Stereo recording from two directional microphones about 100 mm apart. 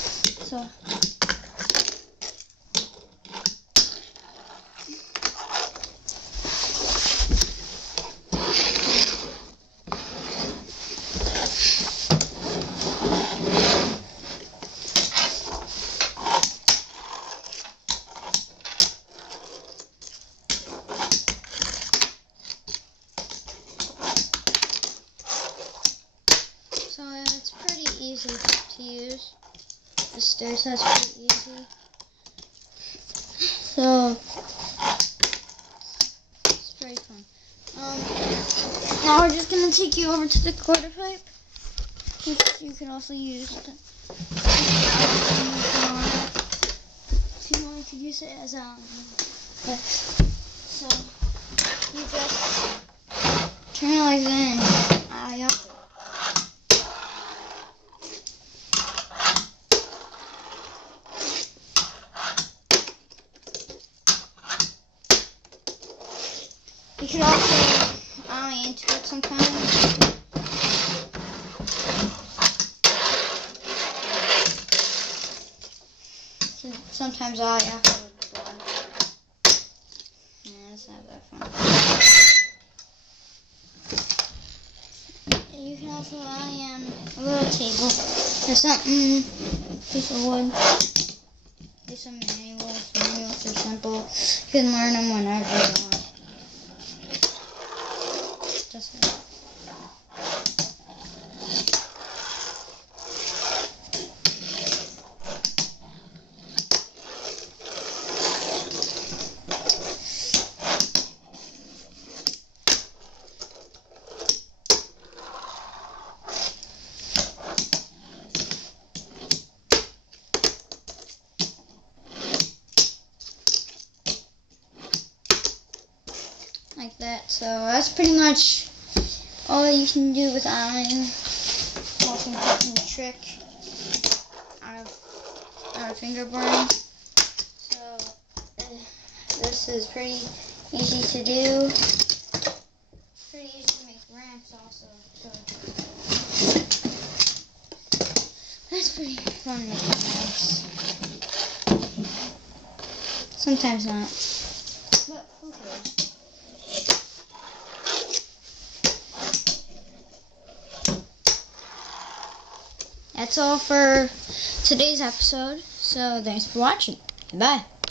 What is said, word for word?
So. Easy to use. The stair set's pretty easy. So it's very fun. Um, now we're just gonna take you over to the quarter pipe, which you can also use. To, if you want to use it as a, so you just turn it like that. Ah, yeah. You can also eye into it sometimes. So sometimes I after the blood. Yeah, it's not that fun. And you can also eye on a little table or something, piece of wood. Do some manuals. Manuals are simple. You can learn them whenever you want. Just like that. Like that. So that's pretty much all you can do with iron. Most important trick out of, out of finger burn. So uh, this is pretty easy to do. Pretty easy to make ramps also. So that's pretty fun making ramps. Sometimes not. But who cares? That's all for today's episode, so thanks for watching. Bye.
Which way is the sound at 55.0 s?
5° left (ahead or behind).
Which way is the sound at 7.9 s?
5° right (ahead or behind).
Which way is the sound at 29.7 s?
Centre (ahead or behind).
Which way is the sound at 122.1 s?
5° left (ahead or behind).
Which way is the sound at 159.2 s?
5° left (ahead or behind).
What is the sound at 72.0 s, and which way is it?
Printer, 10° left (ahead or behind).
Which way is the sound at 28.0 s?
Centre (ahead or behind).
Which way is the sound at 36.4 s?
5° right (ahead or behind).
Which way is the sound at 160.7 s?
5° left (ahead or behind).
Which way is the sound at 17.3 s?
5° left (ahead or behind).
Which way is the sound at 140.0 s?
20° right (ahead or behind).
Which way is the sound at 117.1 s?
5° left (ahead or behind).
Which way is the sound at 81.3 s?
Centre (ahead or behind).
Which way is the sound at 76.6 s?
Centre (ahead or behind).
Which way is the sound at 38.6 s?
25° left (ahead or behind).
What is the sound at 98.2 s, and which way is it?
Dog, 15° right (ahead or behind).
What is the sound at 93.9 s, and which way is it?
A child's voice, centre (ahead or behind).